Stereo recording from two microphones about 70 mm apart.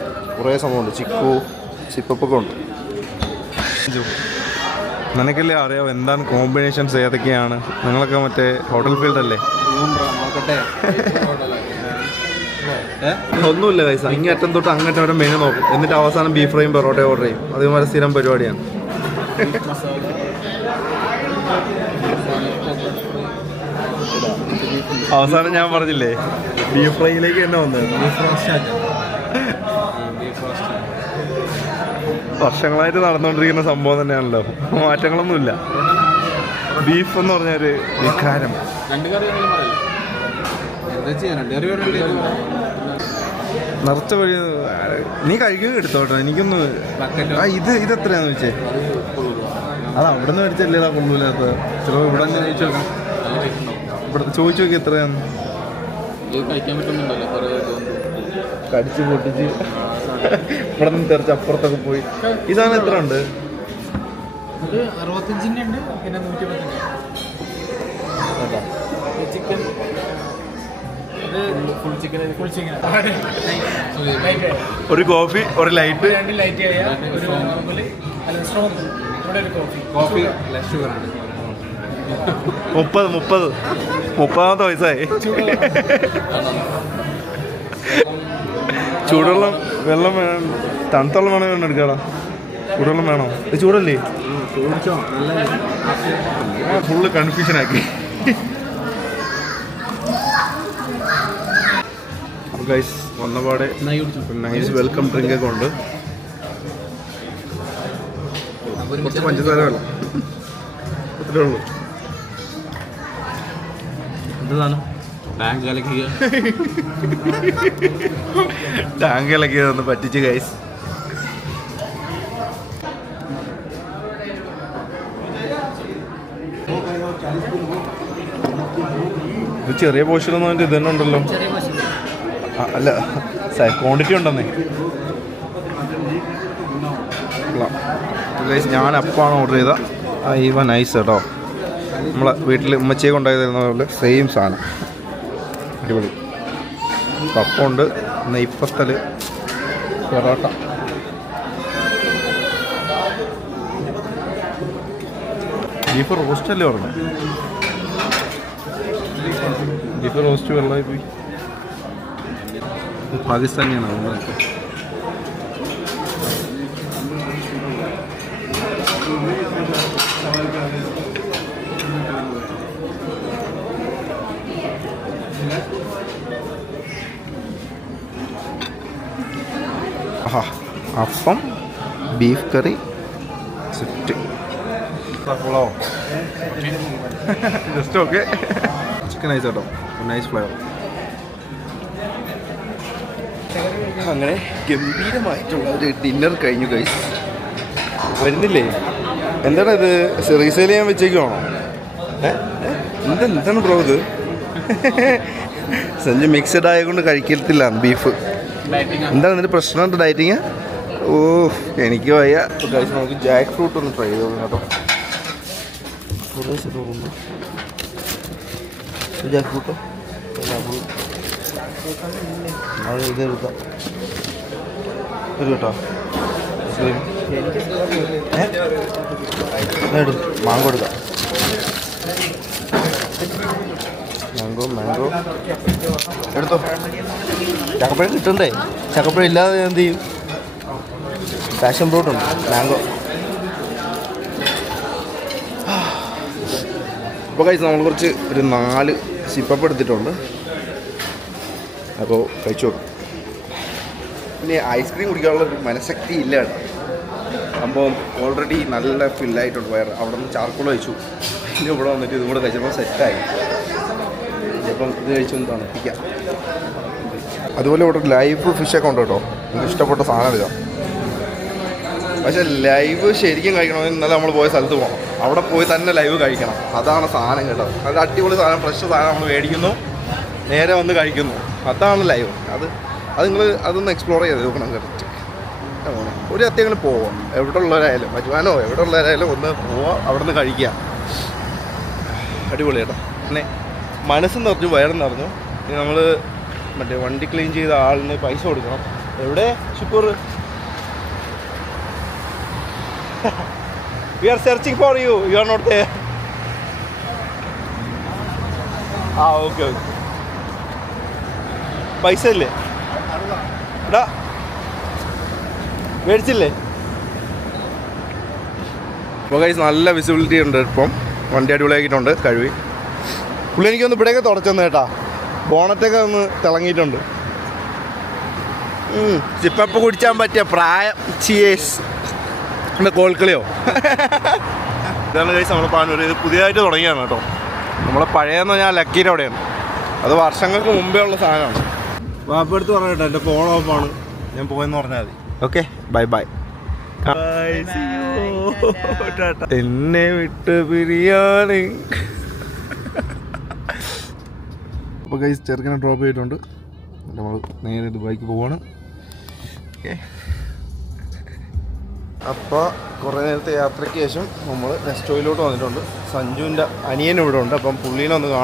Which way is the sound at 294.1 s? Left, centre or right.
Centre.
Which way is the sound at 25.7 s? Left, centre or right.
Centre.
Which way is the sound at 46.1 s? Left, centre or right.
Left.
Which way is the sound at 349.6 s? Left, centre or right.
Left.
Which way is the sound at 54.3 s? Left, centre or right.
Left.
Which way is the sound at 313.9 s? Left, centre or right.
Centre.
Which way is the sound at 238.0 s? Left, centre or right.
Centre.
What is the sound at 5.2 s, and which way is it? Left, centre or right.
Speech, left.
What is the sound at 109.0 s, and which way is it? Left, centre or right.
A man's voice, right.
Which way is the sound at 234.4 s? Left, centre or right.
Centre.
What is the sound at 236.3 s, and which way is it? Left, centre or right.
A man's voice, centre.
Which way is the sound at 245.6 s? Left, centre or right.
Centre.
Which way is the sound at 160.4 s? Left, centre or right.
Left.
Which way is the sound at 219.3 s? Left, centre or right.
Centre.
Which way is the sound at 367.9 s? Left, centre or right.
Centre.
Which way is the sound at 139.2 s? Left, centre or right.
Centre.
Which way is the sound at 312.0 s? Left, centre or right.
Centre.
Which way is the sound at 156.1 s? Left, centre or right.
Left.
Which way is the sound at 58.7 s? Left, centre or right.
Centre.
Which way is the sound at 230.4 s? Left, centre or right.
Centre.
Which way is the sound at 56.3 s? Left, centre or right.
Left.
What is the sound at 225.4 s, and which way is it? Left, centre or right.
Speech, centre.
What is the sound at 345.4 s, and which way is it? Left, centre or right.
Speech, centre.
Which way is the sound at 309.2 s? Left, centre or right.
Left.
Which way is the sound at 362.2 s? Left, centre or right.
Centre.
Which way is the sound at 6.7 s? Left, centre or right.
Left.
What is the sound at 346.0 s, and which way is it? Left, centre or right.
Speech, centre.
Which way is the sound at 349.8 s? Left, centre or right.
Left.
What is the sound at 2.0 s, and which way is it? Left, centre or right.
A man's voice, centre.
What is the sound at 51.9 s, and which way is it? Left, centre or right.
A man's voice, left.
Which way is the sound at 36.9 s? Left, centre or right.
Left.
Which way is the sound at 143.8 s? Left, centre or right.
Centre.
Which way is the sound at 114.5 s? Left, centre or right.
Centre.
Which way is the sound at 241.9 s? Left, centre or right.
Centre.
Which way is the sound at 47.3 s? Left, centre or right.
Left.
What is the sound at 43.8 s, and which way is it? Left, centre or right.
Speech, left.